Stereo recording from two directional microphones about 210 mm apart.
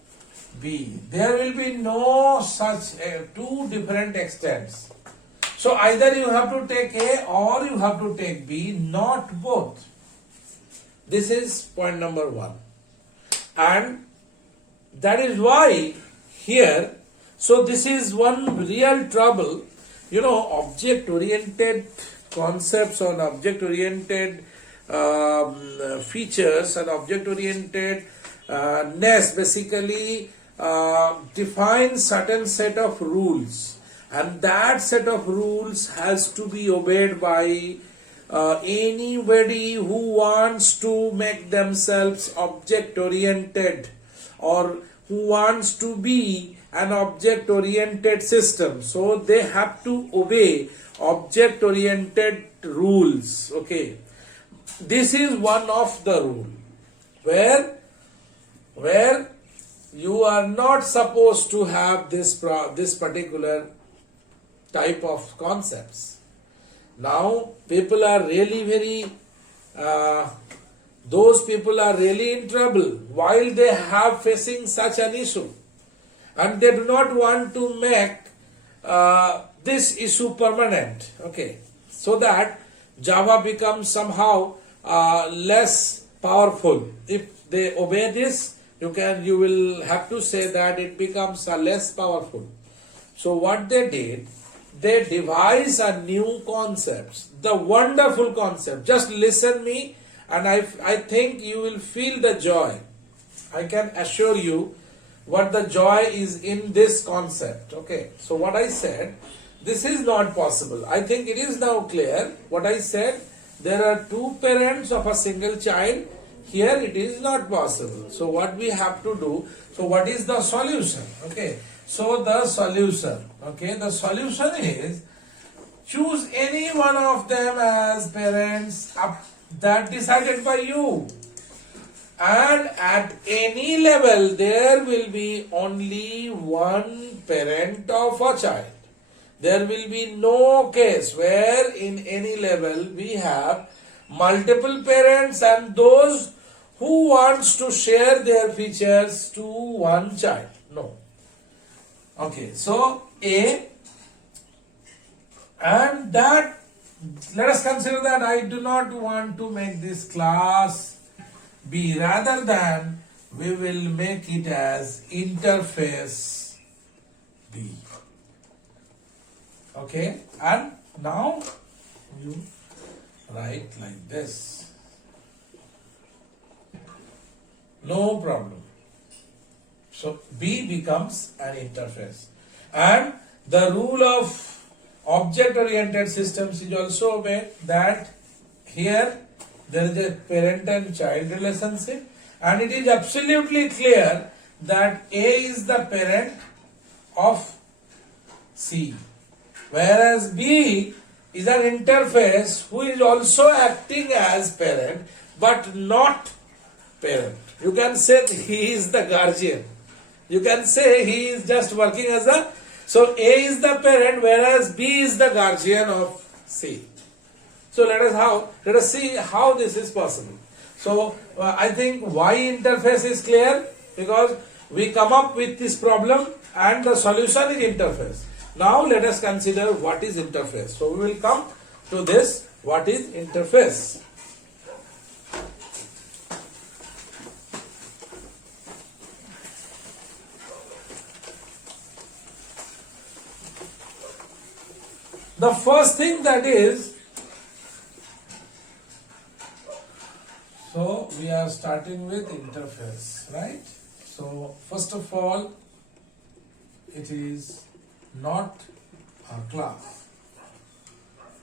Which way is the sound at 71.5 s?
30° left (ahead or behind).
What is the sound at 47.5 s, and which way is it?
Speech, 15° left (ahead or behind).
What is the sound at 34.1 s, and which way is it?
Speech, 15° left (ahead or behind).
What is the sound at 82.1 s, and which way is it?
A man's voice, 30° left (ahead or behind).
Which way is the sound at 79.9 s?
35° left (ahead or behind).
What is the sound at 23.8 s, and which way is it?
Speech, 5° left (ahead or behind).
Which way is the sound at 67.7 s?
30° left (ahead or behind).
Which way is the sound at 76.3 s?
30° left (ahead or behind).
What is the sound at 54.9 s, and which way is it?
Speech, 10° left (ahead or behind).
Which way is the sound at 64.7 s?
25° left (ahead or behind).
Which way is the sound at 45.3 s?
15° left (ahead or behind).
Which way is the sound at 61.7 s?
30° left (ahead or behind).